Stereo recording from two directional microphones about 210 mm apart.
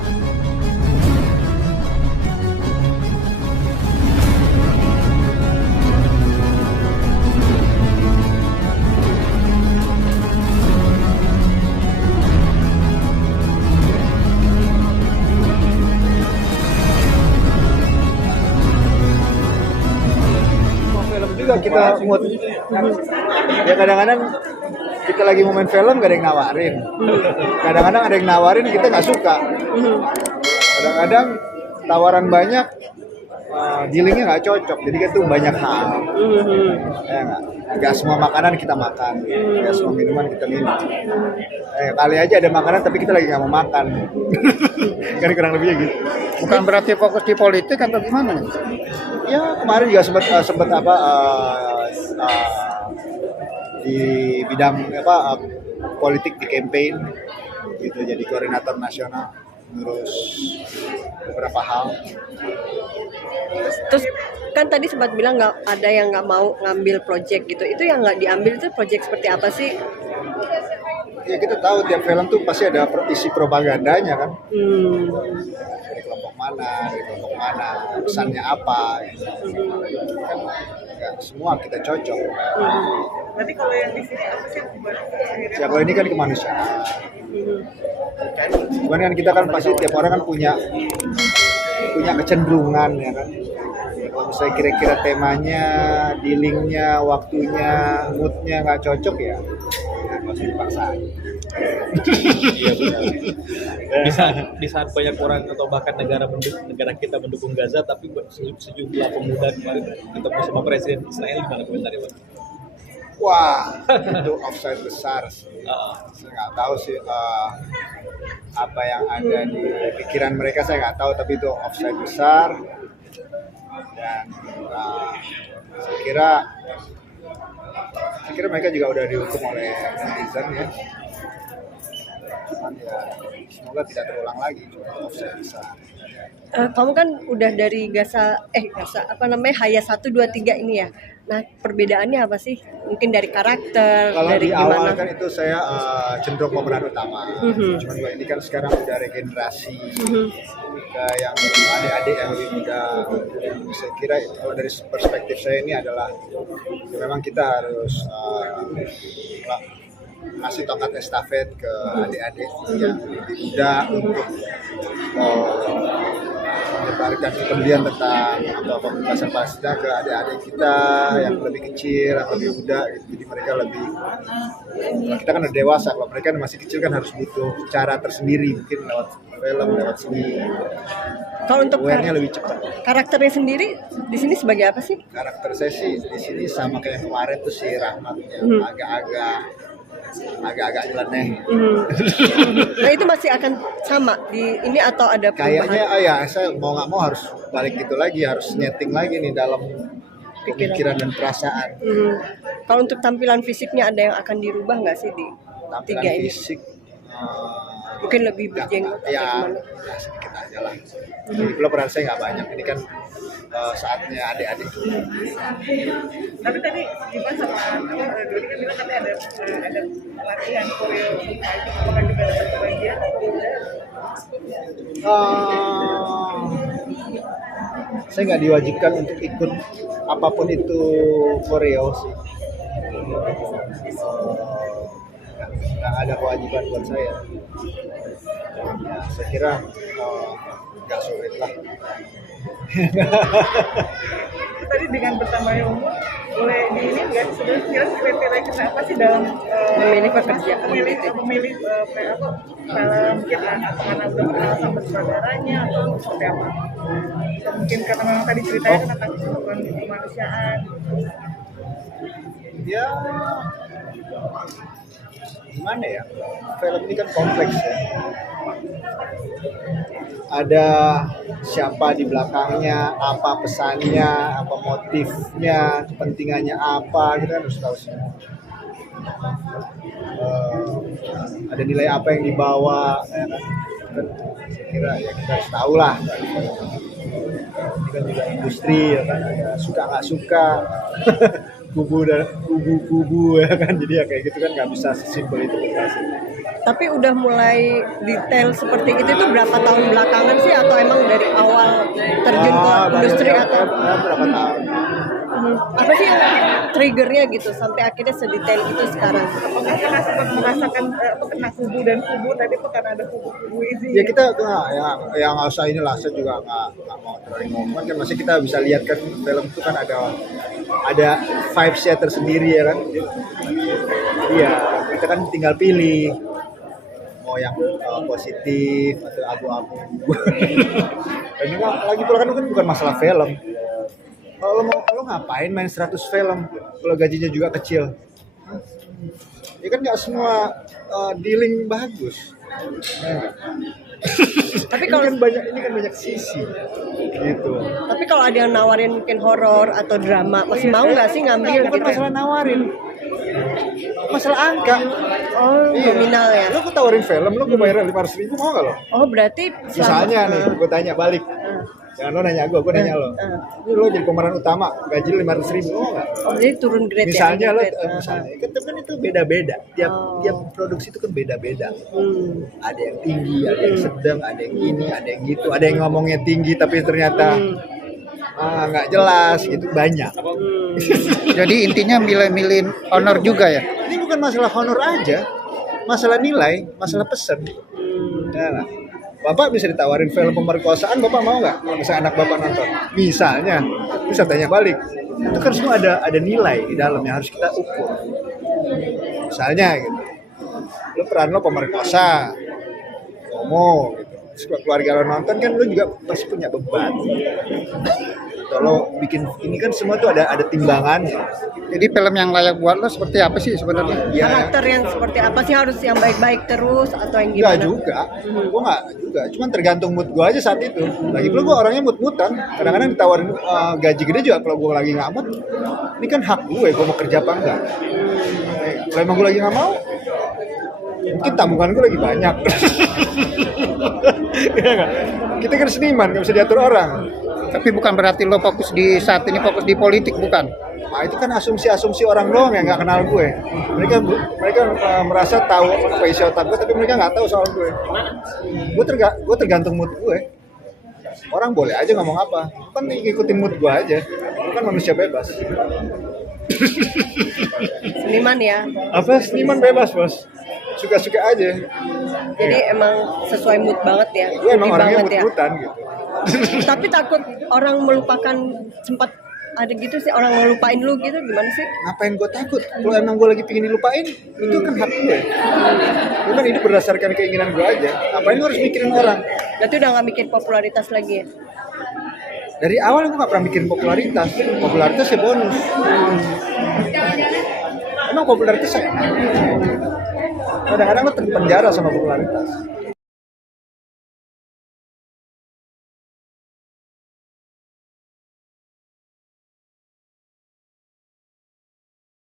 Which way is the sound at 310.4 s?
55° right (ahead or behind).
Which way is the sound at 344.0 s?
5° right (ahead or behind).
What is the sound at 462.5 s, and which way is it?
A woman's voice, 45° right (ahead or behind).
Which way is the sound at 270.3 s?
5° right (ahead or behind).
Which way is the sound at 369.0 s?
10° right (ahead or behind).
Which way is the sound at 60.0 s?
5° right (ahead or behind).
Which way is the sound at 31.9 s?
10° right (ahead or behind).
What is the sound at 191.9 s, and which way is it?
Speech, 5° right (ahead or behind).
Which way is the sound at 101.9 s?
5° right (ahead or behind).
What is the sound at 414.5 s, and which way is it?
Speech, 50° right (ahead or behind).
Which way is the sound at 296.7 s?
50° right (ahead or behind).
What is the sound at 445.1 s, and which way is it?
Speech, 5° right (ahead or behind).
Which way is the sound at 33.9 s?
10° right (ahead or behind).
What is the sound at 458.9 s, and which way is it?
A man's voice, 5° right (ahead or behind).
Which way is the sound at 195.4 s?
5° right (ahead or behind).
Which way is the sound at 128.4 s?
5° right (ahead or behind).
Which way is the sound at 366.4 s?
50° right (ahead or behind).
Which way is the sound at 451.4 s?
5° right (ahead or behind).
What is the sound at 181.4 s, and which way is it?
A woman's voice, 50° right (ahead or behind).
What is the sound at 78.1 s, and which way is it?
Speech, 5° right (ahead or behind).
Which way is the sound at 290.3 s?
10° right (ahead or behind).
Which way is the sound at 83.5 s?
45° right (ahead or behind).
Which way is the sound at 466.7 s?
50° right (ahead or behind).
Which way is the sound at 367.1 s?
10° right (ahead or behind).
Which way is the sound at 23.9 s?
5° right (ahead or behind).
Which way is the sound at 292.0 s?
5° right (ahead or behind).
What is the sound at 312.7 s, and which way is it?
Speech, 50° right (ahead or behind).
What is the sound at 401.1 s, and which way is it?
A man's voice, centre (ahead or behind).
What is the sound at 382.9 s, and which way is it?
A man's voice, centre (ahead or behind).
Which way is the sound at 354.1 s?
5° right (ahead or behind).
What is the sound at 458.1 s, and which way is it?
A woman's voice, 45° right (ahead or behind).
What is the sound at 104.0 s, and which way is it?
A man's voice, 55° right (ahead or behind).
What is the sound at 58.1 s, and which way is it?
A man's voice, 5° right (ahead or behind).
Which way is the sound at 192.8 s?
50° right (ahead or behind).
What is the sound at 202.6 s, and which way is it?
Speech, 50° right (ahead or behind).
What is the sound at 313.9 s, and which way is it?
Speech, 5° right (ahead or behind).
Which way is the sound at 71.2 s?
5° right (ahead or behind).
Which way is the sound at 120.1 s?
5° right (ahead or behind).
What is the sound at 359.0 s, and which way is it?
A woman's voice, 55° right (ahead or behind).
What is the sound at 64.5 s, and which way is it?
A woman's voice, 40° right (ahead or behind).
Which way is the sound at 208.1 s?
45° right (ahead or behind).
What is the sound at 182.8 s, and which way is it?
A woman's voice, 45° right (ahead or behind).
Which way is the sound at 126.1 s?
10° right (ahead or behind).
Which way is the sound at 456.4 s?
5° right (ahead or behind).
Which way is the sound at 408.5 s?
5° right (ahead or behind).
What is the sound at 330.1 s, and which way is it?
Speech, 10° right (ahead or behind).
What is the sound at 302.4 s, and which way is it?
Speech, 10° right (ahead or behind).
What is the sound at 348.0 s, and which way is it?
A woman's voice, 50° right (ahead or behind).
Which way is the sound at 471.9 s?
5° right (ahead or behind).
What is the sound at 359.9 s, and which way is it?
A man's voice, 10° right (ahead or behind).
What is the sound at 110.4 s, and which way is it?
A man's voice, 55° right (ahead or behind).